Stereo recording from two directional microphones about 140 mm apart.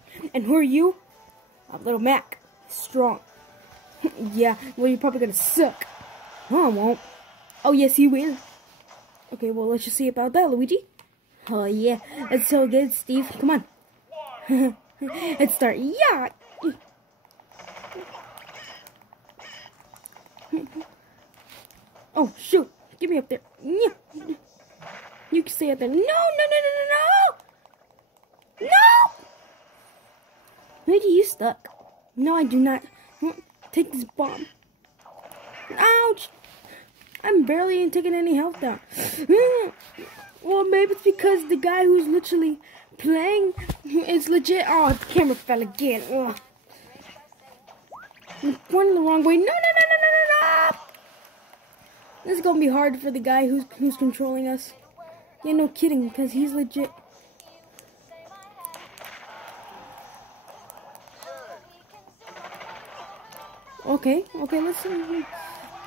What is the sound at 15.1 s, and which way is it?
Speech, 65° right (ahead or behind).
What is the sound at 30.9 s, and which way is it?
Speech, 55° right (ahead or behind).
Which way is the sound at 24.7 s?
10° left (ahead or behind).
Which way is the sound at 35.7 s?
65° right (ahead or behind).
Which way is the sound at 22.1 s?
70° right (ahead or behind).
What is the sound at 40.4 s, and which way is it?
Speech, 60° right (ahead or behind).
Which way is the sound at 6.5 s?
65° right (ahead or behind).